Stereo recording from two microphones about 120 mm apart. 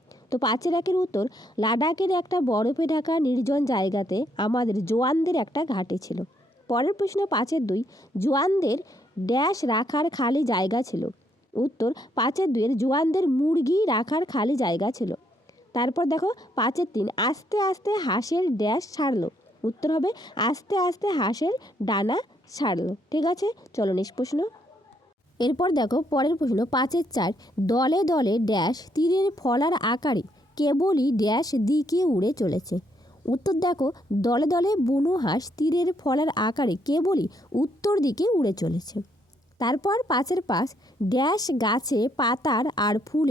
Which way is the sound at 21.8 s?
35° left (ahead or behind).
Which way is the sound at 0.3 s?
30° left (ahead or behind).